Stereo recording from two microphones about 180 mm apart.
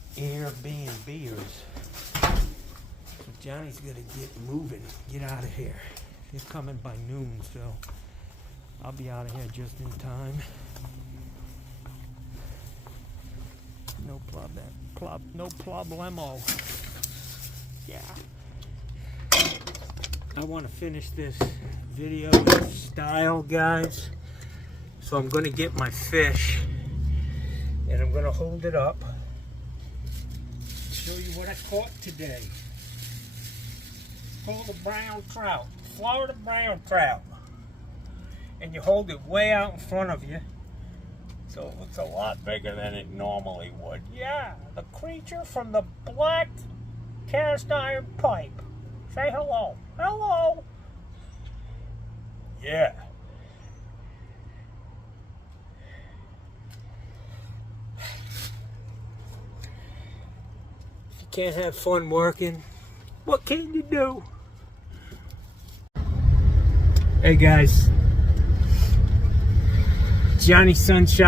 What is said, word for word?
Airbnbers. So Johnny's gonna get moving, get out of here. He's coming by noon, so I'll be out of here just in time. No problem. Club, no problemo. Yeah. I want to finish this video in style, guys. So I'm going to get my fish and I'm going to hold it up. Show you what I caught today. Hold a brown trout, Florida brown trout. And you hold it way out in front of you. So it looks a lot bigger than it normally would. Yeah, the creature from the black cast iron pipe. Say hello. Hello. Yeah. If you can't have fun working, what can you do? Hey guys. Johnny Sunshine.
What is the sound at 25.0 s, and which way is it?
Speech, 5° left (ahead or behind).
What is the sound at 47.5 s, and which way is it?
Speech, centre (ahead or behind).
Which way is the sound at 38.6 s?
5° right (ahead or behind).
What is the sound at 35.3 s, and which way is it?
Speech, 30° right (ahead or behind).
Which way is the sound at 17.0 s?
45° left (ahead or behind).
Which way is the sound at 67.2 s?
10° left (ahead or behind).